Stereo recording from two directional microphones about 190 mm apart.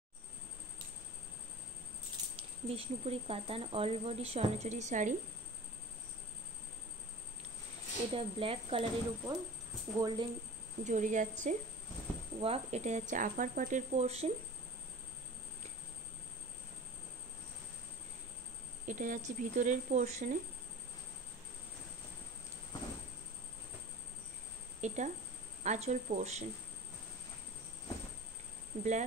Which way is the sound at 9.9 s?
20° right (ahead or behind).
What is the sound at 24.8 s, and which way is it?
Speech, 40° right (ahead or behind).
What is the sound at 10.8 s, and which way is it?
Speech, 40° right (ahead or behind).